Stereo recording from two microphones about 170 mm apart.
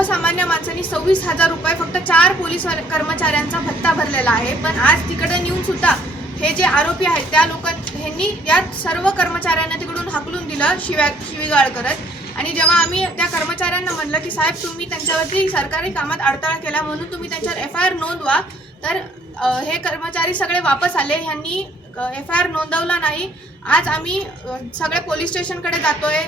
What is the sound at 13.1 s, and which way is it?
A woman's voice, 10° left (ahead or behind).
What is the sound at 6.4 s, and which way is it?
A woman's voice, 5° left (ahead or behind).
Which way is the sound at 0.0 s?
10° left (ahead or behind).